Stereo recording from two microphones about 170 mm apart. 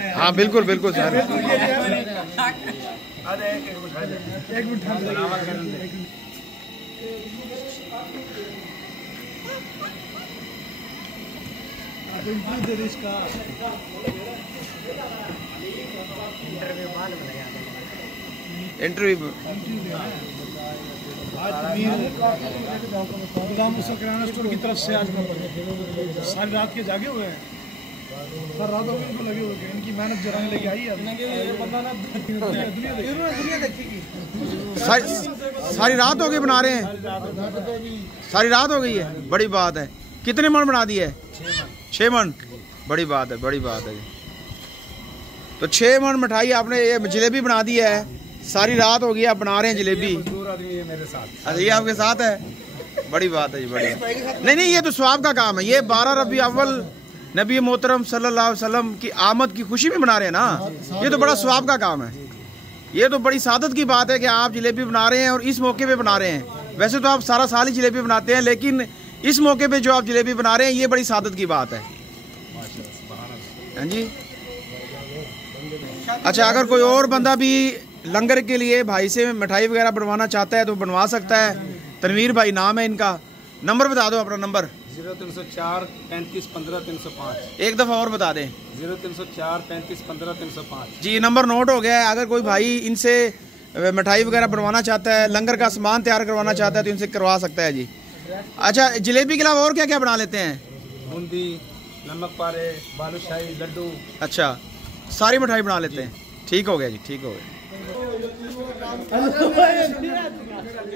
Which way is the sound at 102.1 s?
Centre (ahead or behind).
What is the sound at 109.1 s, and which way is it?
A man's voice, 55° right (ahead or behind).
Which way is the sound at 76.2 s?
5° left (ahead or behind).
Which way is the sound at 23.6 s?
65° left (ahead or behind).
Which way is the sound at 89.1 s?
30° left (ahead or behind).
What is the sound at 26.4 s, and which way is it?
Speech, 60° left (ahead or behind).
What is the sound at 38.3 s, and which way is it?
A man's voice, 5° left (ahead or behind).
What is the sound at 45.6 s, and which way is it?
Speech, centre (ahead or behind).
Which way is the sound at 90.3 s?
Centre (ahead or behind).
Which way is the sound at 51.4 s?
Centre (ahead or behind).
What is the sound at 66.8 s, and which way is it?
Speech, 5° left (ahead or behind).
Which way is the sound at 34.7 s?
5° left (ahead or behind).